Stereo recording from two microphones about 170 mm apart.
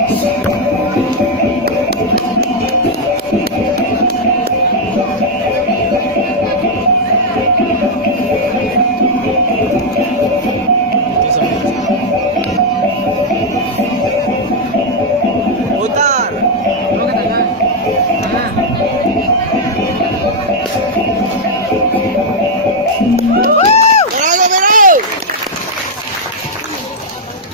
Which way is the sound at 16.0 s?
45° right (ahead or behind).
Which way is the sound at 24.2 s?
45° right (ahead or behind).